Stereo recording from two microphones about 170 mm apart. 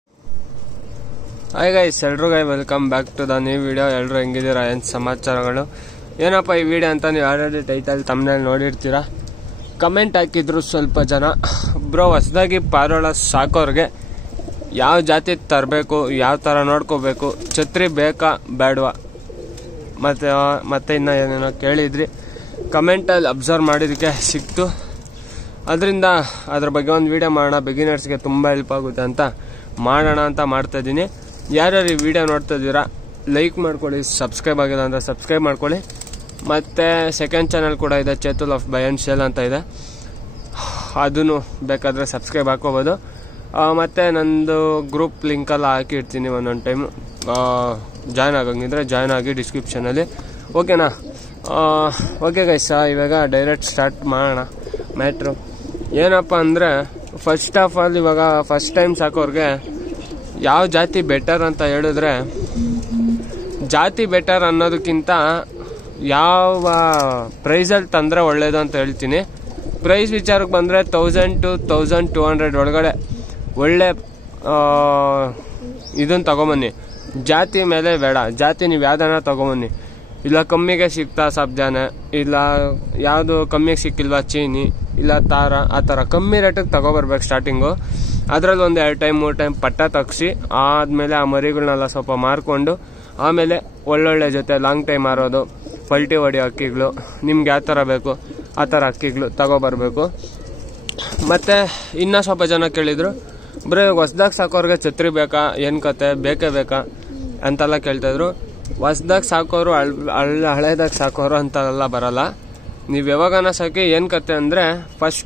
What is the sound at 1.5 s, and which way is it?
Speech, centre (ahead or behind).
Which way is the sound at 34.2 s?
5° left (ahead or behind).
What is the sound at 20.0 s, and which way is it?
Speech, 10° left (ahead or behind).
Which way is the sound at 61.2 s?
5° right (ahead or behind).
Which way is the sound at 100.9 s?
25° left (ahead or behind).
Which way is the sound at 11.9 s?
5° left (ahead or behind).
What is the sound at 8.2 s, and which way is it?
Speech, 20° left (ahead or behind).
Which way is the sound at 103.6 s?
10° left (ahead or behind).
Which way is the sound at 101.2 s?
10° left (ahead or behind).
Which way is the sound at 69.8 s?
5° left (ahead or behind).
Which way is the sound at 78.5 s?
25° left (ahead or behind).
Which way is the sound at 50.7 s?
15° left (ahead or behind).